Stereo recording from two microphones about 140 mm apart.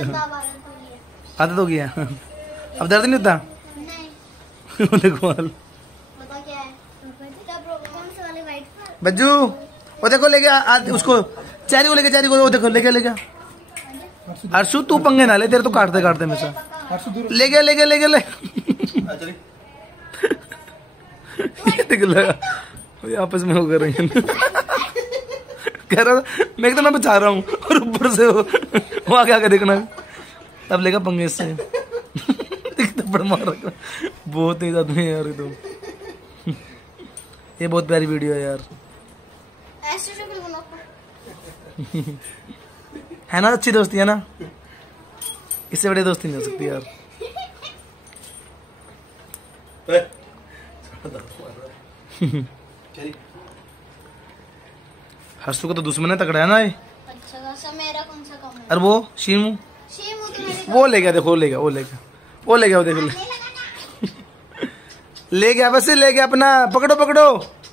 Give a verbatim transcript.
आदत हो गया, अब दर्द नहीं होता? नहीं। देखो बज्जू, वो देखो लेके उसको, चेरी को लेके, चेरी को वो देखो लेके लेके। हर्षु तू पंगे ना ले, तेरे तो काटते काटते में से ले गया ले गया ले गया ले आपस में हो कर रही है कह रहा था मैं तो मैं बचा रहा हूँ और ऊपर से वो वो आगे आगे देखना, तब लेगा पंगे से थप्पड़ मार रखा। बहुत तेज आदमी है यार ये तो। ये बहुत प्यारी वीडियो है यार, है ना? अच्छी दोस्ती है ना, इससे बड़ी दोस्ती नहीं हो सकती यार। हर्षु का तो दुश्मन है तगड़ा है ना ये। अच्छा खासा, मेरा कौन सा कम है? अरे वो शीमू, शीमू तो मेरे वो ले गया, देखो ले गया वो ले गया वो ले गया वो देखो ले, ले गया बस ले गया अपना, पकड़ो पकड़ो।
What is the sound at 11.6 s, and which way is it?
Speech, 15° left (ahead or behind).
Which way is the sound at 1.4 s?
Centre (ahead or behind).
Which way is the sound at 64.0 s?
10° left (ahead or behind).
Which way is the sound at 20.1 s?
10° left (ahead or behind).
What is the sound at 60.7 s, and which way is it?
A man's voice, 5° left (ahead or behind).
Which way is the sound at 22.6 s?
5° left (ahead or behind).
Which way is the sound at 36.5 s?
5° left (ahead or behind).